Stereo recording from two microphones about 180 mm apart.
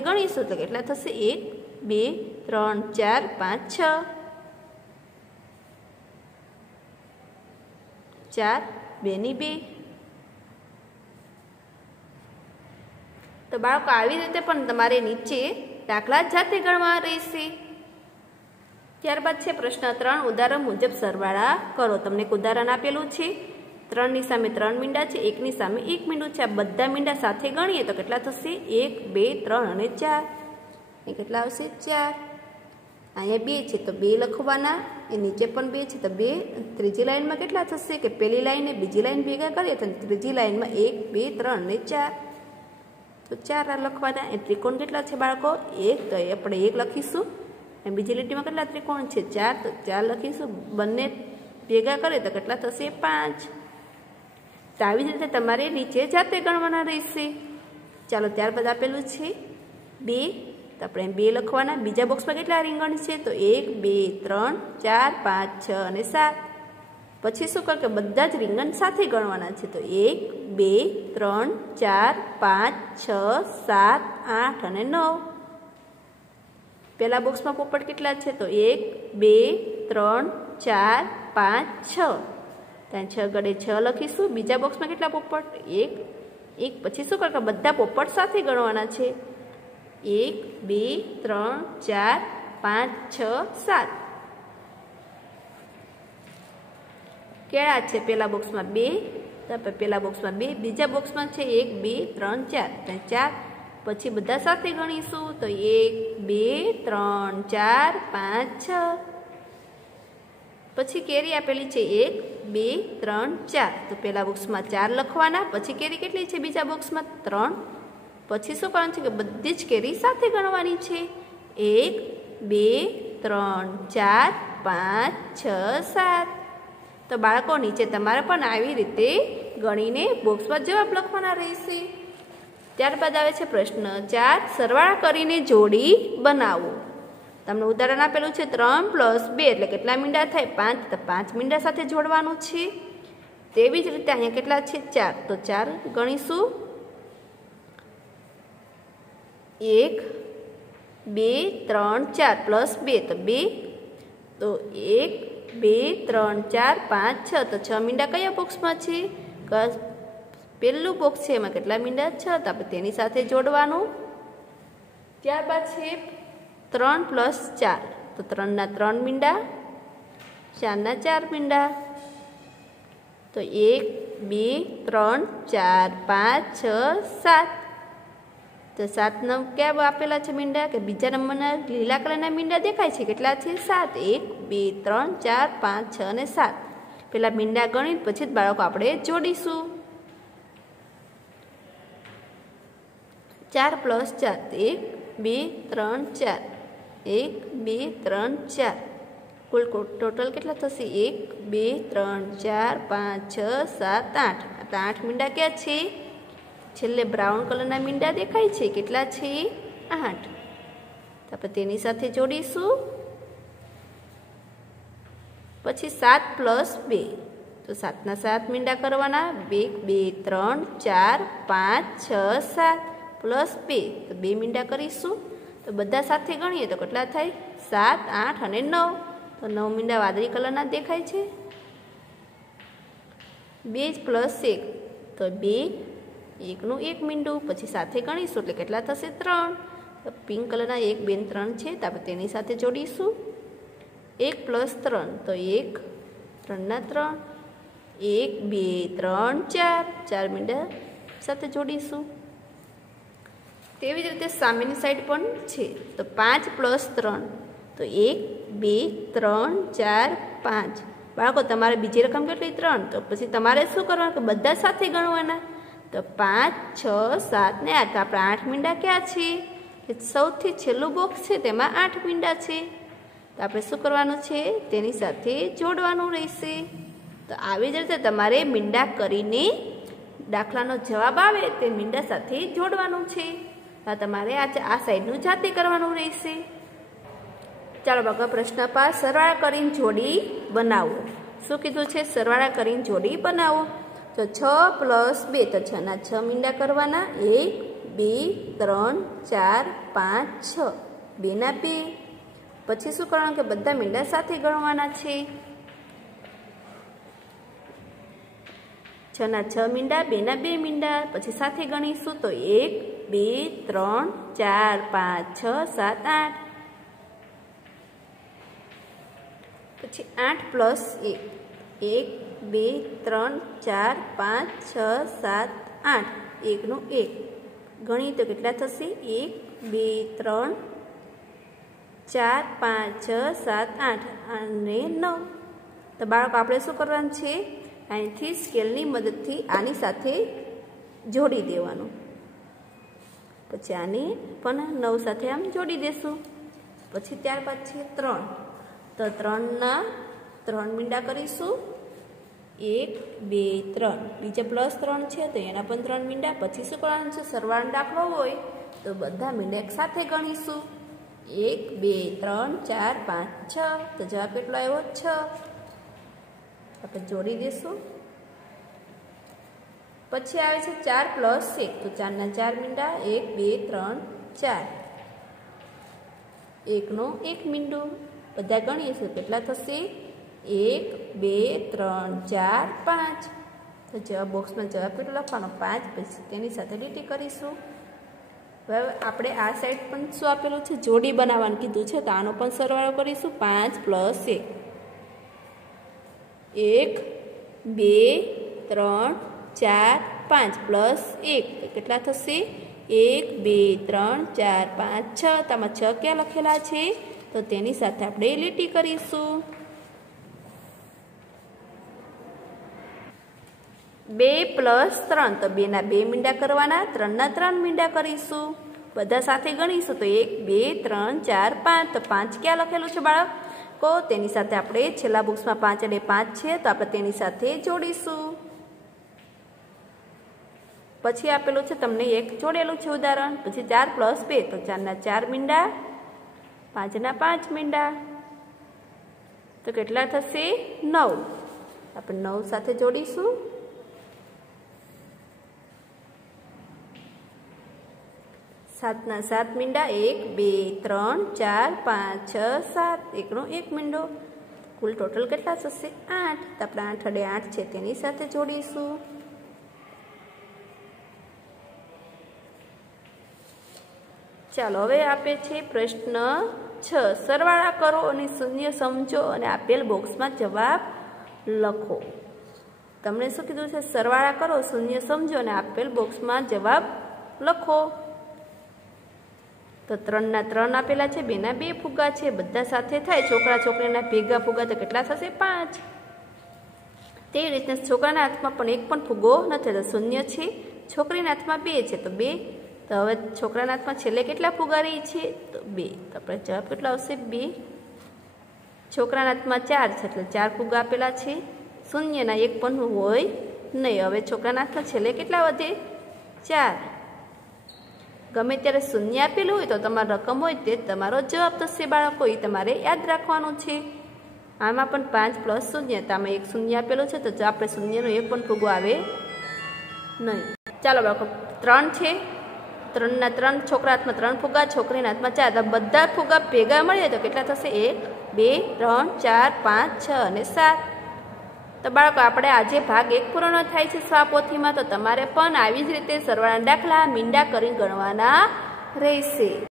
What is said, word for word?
ગણીશું તો કેટલા થશે? એક, બે, ત્રણ, ચાર, પાંચ, છ. ચાર, બે ની બે. તો બાળકો આવી રીતે પણ તમારે નીચે દાખલા જાતે ગણવા રહેશે. ત્યારબાદ છે પ્રશ્ન ત્રણ. ઉદાહરણ મુજબ સરવાળા કરો. તમને એક ઉદાહરણ આપેલું છે. ત્રણની સામે ત્રણ મીંડા છે, એકની સામે એક મીંડું છે. આ બધા મીંડા સાથે ગણીએ તો કેટલા થશે? એક, બે, ત્રણ અને ચાર. એ કેટલા આવશે? ચાર. અહીંયા બે છે તો બે લખવાના, એ નીચે પણ બે છે તો બે. ત્રીજી લાઈનમાં કેટલા થશે? કે પહેલી લાઈન ને બીજી લાઈન ભેગા કરીએ તો ત્રીજી લાઈનમાં એક, બે, ત્રણ અને ચાર. તો ચાર લખવાના. એ ત્રિકોણ કેટલા છે બાળકો? એક. તો આપણે એક લખીશું. અને બીજી લીટીમાં કેટલા ત્રિકોણ છે? ચાર. તો ચાર લખીશું. બંને ભેગા કરીએ તો કેટલા થશે? પાંચ. તો આવી જ રીતે તમારે નીચે જાતે ગણવાના રહેશે. ચાલો ત્યારબાદ આપેલું છે બે. તો આપણે બે લખવાના. બીજા બોક્સમાં કેટલા રીંગણ છે? તો એક, બે, ત્રણ, ચાર, પાંચ, છ અને સાત. પછી શું કર કે બધા જ રીંગણ સાથે ગણવાના છે. તો એક, બે, ત્રણ, ચાર, પાંચ, છ, સાત, આઠ અને નવ. પહેલા બોક્સમાં પોપટ કેટલા છે? તો એક, બે, ત્રણ, ચાર, પાંચ, છ. ત્યાં છ ગળે છ લખીશું. બીજા બોક્સમાં કેટલા પોપટ? એક, એક. પછી શું કર કે બધા પોપટ સાથે ગણવાના છે. એક, બે, ત્રણ, ચાર, પાંચ, છ, સાત. કેળા છે પહેલા બોક્સમાં બે. પહેલા બોક્સમાં બે. બીજા બોક્સમાં છે એક, બે, ત્રણ, ચાર. ત્યાં ચાર. પછી બધા સાથે ગણીશું તો એક, બે, ત્રણ, ચાર, પાંચ, છ. પછી કેરી આપેલી છે એક, બે, ત્રણ, ચાર. તો પહેલા બોક્સમાં ચાર લખવાના. પછી કેરી કેટલી છે? બીજા બોક્સમાં ત્રણ. પછી શું કરવાનું છે કે બધી જ કેરી સાથે ગણવાની છે. એક, બે, ત્રણ, ચાર, પાંચ, છ, સાત. તો બાળકો નીચે તમારે પણ આવી રીતે ગણીને બોક્સમાં જવાબ લખવાના રહેશે. ત્યારબાદ આવે છે પ્રશ્ન ચાર. સરવાળા કરીને જોડી બનાવો. તમને ઉદાહરણ આપેલું છે ત્રણ પ્લસ બે એટલે કેટલા મીંડા થાય? પાંચ. તો પાંચ મીંડા સાથે જોડવાનું છે. તેવી જ રીતે અહીંયા કેટલા છે? ચાર. તો ચાર ગણીશું. એક, બે, ત્રણ, ચાર પ્લસ બે તો બે. તો એક, બે, ત્રણ, ચાર, પાંચ, છ. તો છ મીંડા કયા બોક્સમાં છે? પહેલું બોક્સ છે એમાં કેટલા મીંડા? છ. તો આપણે તેની સાથે જોડવાનું. ત્યારબાદ છે ત્રણ પ્લસ ચાર. તો ત્રણના ત્રણ મીંડા, ચારના ચાર મીંડા. તો એક, બે, ત્રણ, ચાર, પાંચ, છ, સાત. તો સાત નંબર ક્યાં આપેલા છે મીંડા? કે બીજા નંબરના લીલા કલરના મીંડા દેખાય છે. કેટલા છે? સાત. એક, બે, ત્રણ, ચાર, પાંચ, છ અને સાત. પેલા મીંડા ગણી પછી જ બાળકો આપણે જોડીશું. ચાર પ્લસ ચાર. એક, બે, ત્રણ, ચાર. એક, બે, ત્રણ, ચાર. કુલ ટોટલ કેટલા થશે? એક, બે, ત્રણ, ચાર, પાંચ, છ, સાત, આઠ. તો આઠ મીંડા ક્યાં છે? છેલ્લે બ્રાઉન કલરના મીંડા દેખાય છે. કેટલા છે? આઠ. તો આપણે તેની સાથે જોડીશું. પછી સાત પ્લસ બે. તો સાતના સાત મીંડા કરવાના. બે, બે, ત્રણ, ચાર, પાંચ, છ, સાત પ્લસ બે. તો બે મીંડા કરીશું. તો બધા સાથે ગણીએ તો કેટલા થાય? સાત, આઠ અને નવ. તો નવ મીંડા વાદળી કલરના દેખાય છે. બે પ્લસ એક. તો બે, એકનું એક મીંડું. પછી સાથે ગણીશું એટલે કેટલા થશે? ત્રણ. તો પિંક કલરના એક, બે, ત્રણ છે. તો આપણે તેની સાથે જોડીશું. એક પ્લસ ત્રણ. તો એક, ત્રણના ત્રણ. એક, બે, ત્રણ, ચાર. ચાર મીંડા સાથે જોડીશું. તેવી જ રીતે સામેની સાઈડ પણ છે. તો પાંચ પ્લસ ત્રણ. તો એક, બે, ત્રણ, ચાર, પાંચ. બાળકો તમારે બીજી રકમ કેટલી? ત્રણ. તો પછી તમારે શું કરવાનું કે બધા સાથે ગણવાના. તો પાંચ, છ, સાત ને આઠ. આપણે આઠ મીંડા ક્યાં છે? સૌથી છેલ્લું બોક્સ છે તેમાં આઠ મીંડા છે. તો આપણે શું કરવાનું છે, તેની સાથે જોડવાનું રહેશે। તો આવી જ રીતે તમારે મીંડા કરીને દાખલાનો જવાબ આવે તે મીંડા સાથે જોડવાનું છે। તો તમારે આ આ સાઈડનું જાતે કરવાનું રહેશે। ચાલો બાળકો પ્રશ્ન પાંચ, સરવાળા કરીને જોડી બનાવો। શું કીધું છે, સરવાળા કરીને જોડી બનાવો। તો છ પ્લસ બે, તો છ ના છ મીંડા કરવાના, એક બે ત્રણ ચાર પાંચ છ, બે ના બે। પછી શું કરવાનું કે બધા મીંડા સાથે ગણવાના છે। છ ના છ મીંડા, બે ના બે મીંડા, પછી સાથે ગણીશું તો એક બે ત્રણ ચાર પાંચ છ સાત આઠ। પછી આઠ પ્લસ એક, એક બે ત્રણ ચાર પાંચ છ સાત આઠ, એકનું એક ગણી તો કેટલા થશે, એક બે ત્રણ ચાર પાંચ છ સાત આઠ અને નવ। તો બાળકો આપણે શું કરવાનું છે, અહીંથી સ્કેલની મદદથી આની સાથે જોડી દેવાનું। પછી આને પણ નવ સાથે આમ જોડી દેશું। પછી ત્યારબાદ છે ત્રણ, તો ત્રણના ત્રણ મીંડા કરીશું, એક બે ત્રણ, બીજા પ્લસ ત્રણ છે તો એના પણ ત્રણ મીંડા। પછી શું કરવાનું છે, સરવાળાનો દાખલો હોય તો બધા મીંડા એક સાથે ગણીશું, એક બે ત્રણ ચાર પાંચ છ, તો જવાબ કેટલો આવ્યો, છ। આપણે જોડી દઈશું। પછી આવે છે ચાર પ્લસ એક, તો ચારના ચાર મીંડા, એક બે ત્રણ ચાર, એકનો એક મીંડું, બધા ગણીશું કેટલા થશે, એક બે ત્રણ ચાર પાંચ। તો જવાબ બોક્સમાં જવાબ કેટલો લખવાનો, પાંચ। પછી તેની સાથે લીટી કરીશું। હવે આપણે આ સાઈડ પણ શું આપેલું છે, જોડી બનાવવાનું કીધું છે, તો આનો પણ સરવાળો કરીશું, પાંચ પ્લસ એક, એક બે ત્રણ ચાર પાંચ પ્લસ એક કેટલા થશે, એક બે ત્રણ ચાર પાંચ છ। તેમાં છ ક્યાં લખેલા છે, તો તેની સાથે આપણે લીટી કરીશું। બે પ્લસ ત્રણ, તો બે ના બે મીંડા કરવાના, ત્રણ ના ત્રણ મીંડા કરીશું, બધા સાથે ગણીશું તો એક બે ત્રણ ચાર પાંચ। તો પાંચ ક્યાં લખેલું છે બાળકો, તેની સાથે આપણે છેલ્લા બોક્સમાં પાંચ અને પાંચ છે તો આપણે તેની સાથે જોડીશું। પછી આપેલું છે તમને એક જોડેલું છે ઉદાહરણ। પછી ચાર પ્લસ બે, તો ચારના ચાર મીંડા, પાંચના પાંચ મીંડા, તો કેટલા થશે, નવ। આપણે નવ સાથે જોડીશું। સાતના સાત મીંડા, એક બે ત્રણ ચાર પાંચ છ સાત, એકનો એક મીંડો, કુલ ટોટલ કેટલા થશે, આઠ। તો આપણે આઠ અડે આઠ છે તેની સાથે જોડીશું। ચાલો હવે આપે છે પ્રશ્ન છ, સરવાળા કરો અને શૂન્ય સમજો અને આપેલ બોક્સમાં જવાબ લખો। તમને શું કીધું છે, સરવાળા કરો, શૂન્ય સમજો અને આપેલ બોક્સમાં જવાબ લખો। તો ત્રણના ત્રણ આપેલા છે, બેના બે ફુગ્ગા છે, બધા સાથે થાય, છોકરા છોકરીના ભેગા ફુગ્ગા તો કેટલા થશે, પાંચ। તેવી રીતના છોકરાના હાથમાં પણ એક પણ ફુગ્ગો નથી, તો શૂન્ય છે, છોકરીના હાથમાં બે છે તો બે। તો હવે છોકરાના હાથમાં છેલ્લે કેટલા ફુગ્ગા રહી છે, તો બે। તો આપણે જવાબ કેટલો આવશે, બે। છોકરાના હાથમાં ચાર છે એટલે ચાર ફુગ્ગા આપેલા છે, શૂન્યના એક પણ હોય નહીં। હવે છોકરાના હાથમાં છેલ્લે કેટલા વધે, ચાર। ગમે ત્યારે શૂન્ય આપેલું હોય તો તમારી રકમ હોય તે તમારો જવાબ થશે બાળકો, એ તમારે યાદ રાખવાનું છે। આમાં પણ પાંચ પ્લસ શૂન્ય, તો આમાં એક શૂન્ય આપેલું છે તો આપણે શૂન્યનો એક પણ ફુગ્ગો આવે નહીં। ચાલો બાળકો ત્રણ છે, ત્રણના ત્રણ છોકરા હાથમાં ત્રણ ફુગ્ગા, છોકરીના હાથમાં ચાર, તો બધા ફુગ્ગા ભેગા મળીએ તો કેટલા થશે, એક બે ત્રણ ચાર પાંચ છ અને સાત। તો બાળકો આપણે આજે ભાગ એક પૂર્ણ થાય છે સ્વાપોથીમાં, તો તમારે પણ આવી જ રીતે સરવાળાના દાખલા મીંડા કરી ગણવાના રહેશે।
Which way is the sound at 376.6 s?
25° right (ahead or behind).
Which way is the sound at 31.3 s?
20° right (ahead or behind).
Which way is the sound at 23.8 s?
10° right (ahead or behind).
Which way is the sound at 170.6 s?
5° right (ahead or behind).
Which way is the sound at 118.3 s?
Centre (ahead or behind).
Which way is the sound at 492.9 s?
5° right (ahead or behind).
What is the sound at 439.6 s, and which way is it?
A woman's voice, 10° right (ahead or behind).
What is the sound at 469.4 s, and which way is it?
A woman's voice, 10° right (ahead or behind).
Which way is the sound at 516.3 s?
10° right (ahead or behind).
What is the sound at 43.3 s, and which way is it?
A woman's voice, 15° right (ahead or behind).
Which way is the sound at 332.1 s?
10° right (ahead or behind).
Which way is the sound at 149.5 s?
5° right (ahead or behind).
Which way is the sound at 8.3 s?
5° left (ahead or behind).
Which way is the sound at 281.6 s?
10° right (ahead or behind).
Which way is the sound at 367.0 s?
15° right (ahead or behind).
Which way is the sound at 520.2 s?
10° right (ahead or behind).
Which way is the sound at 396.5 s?
35° right (ahead or behind).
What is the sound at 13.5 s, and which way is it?
A woman's voice, 10° right (ahead or behind).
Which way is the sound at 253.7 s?
5° right (ahead or behind).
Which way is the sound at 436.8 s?
10° right (ahead or behind).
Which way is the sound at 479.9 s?
5° right (ahead or behind).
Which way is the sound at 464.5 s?
10° right (ahead or behind).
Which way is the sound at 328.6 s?
15° right (ahead or behind).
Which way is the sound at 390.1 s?
25° right (ahead or behind).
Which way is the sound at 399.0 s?
40° right (ahead or behind).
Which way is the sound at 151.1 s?
5° right (ahead or behind).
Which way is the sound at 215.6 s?
Centre (ahead or behind).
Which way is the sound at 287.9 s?
10° right (ahead or behind).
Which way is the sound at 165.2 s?
5° right (ahead or behind).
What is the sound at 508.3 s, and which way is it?
A woman's voice, 5° right (ahead or behind).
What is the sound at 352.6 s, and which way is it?
A woman's voice, 35° right (ahead or behind).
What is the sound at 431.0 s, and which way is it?
A woman's voice, 10° right (ahead or behind).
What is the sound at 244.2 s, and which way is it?
A woman's voice, centre (ahead or behind).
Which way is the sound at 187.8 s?
Centre (ahead or behind).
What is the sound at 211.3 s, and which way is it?
A woman's voice, centre (ahead or behind).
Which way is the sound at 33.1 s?
20° right (ahead or behind).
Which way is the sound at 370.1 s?
20° right (ahead or behind).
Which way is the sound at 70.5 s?
10° right (ahead or behind).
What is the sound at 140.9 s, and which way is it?
A woman's voice, 5° left (ahead or behind).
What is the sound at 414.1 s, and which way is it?
A woman's voice, 10° right (ahead or behind).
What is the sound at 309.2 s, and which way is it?
A woman's voice, 10° right (ahead or behind).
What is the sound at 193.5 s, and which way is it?
A woman's voice, centre (ahead or behind).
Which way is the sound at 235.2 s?
5° right (ahead or behind).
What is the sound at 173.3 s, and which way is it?
A woman's voice, 5° right (ahead or behind).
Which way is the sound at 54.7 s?
10° right (ahead or behind).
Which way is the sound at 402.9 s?
40° right (ahead or behind).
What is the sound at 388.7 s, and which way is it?
A woman's voice, 15° right (ahead or behind).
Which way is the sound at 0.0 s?
Centre (ahead or behind).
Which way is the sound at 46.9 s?
15° right (ahead or behind).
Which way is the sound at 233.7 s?
Centre (ahead or behind).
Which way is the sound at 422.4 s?
10° right (ahead or behind).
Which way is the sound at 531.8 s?
5° right (ahead or behind).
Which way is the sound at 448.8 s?
10° right (ahead or behind).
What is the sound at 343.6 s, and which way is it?
A woman's voice, 10° right (ahead or behind).